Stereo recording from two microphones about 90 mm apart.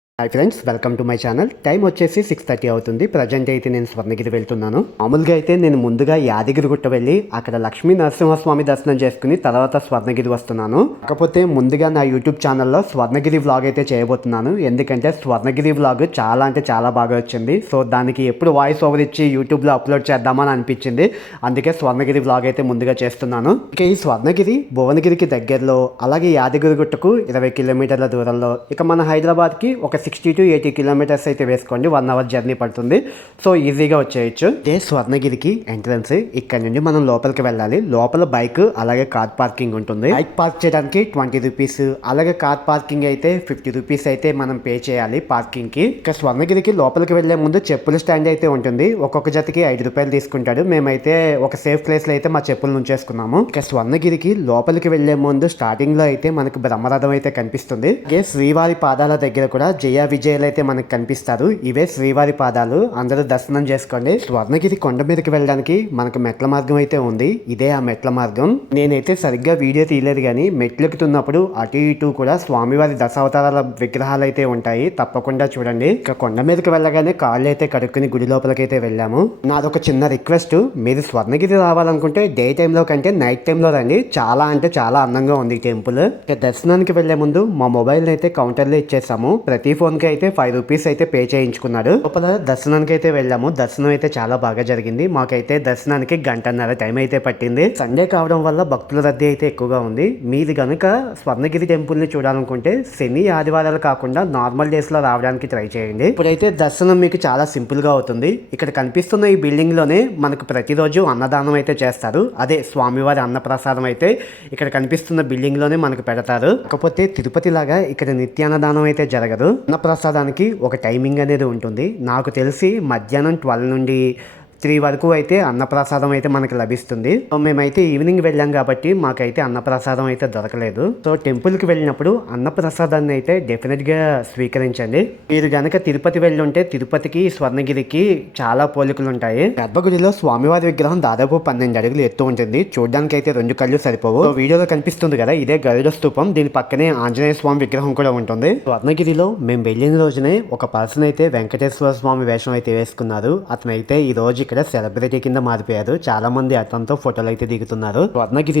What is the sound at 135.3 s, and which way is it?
Speech, 35° left (ahead or behind).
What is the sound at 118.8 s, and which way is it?
A woman's voice, 30° left (ahead or behind).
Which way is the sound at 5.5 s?
25° left (ahead or behind).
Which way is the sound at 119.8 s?
55° left (ahead or behind).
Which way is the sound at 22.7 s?
15° left (ahead or behind).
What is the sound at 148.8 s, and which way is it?
Speech, 90° left.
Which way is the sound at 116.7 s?
55° left (ahead or behind).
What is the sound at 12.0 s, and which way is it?
Speech, 35° left (ahead or behind).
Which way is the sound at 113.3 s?
20° left (ahead or behind).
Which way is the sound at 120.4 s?
35° left (ahead or behind).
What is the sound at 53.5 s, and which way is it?
Speech, 60° left (ahead or behind).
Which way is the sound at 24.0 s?
50° left (ahead or behind).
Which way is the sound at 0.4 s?
45° left (ahead or behind).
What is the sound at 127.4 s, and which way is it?
A woman's voice, 45° left (ahead or behind).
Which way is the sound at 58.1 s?
55° left (ahead or behind).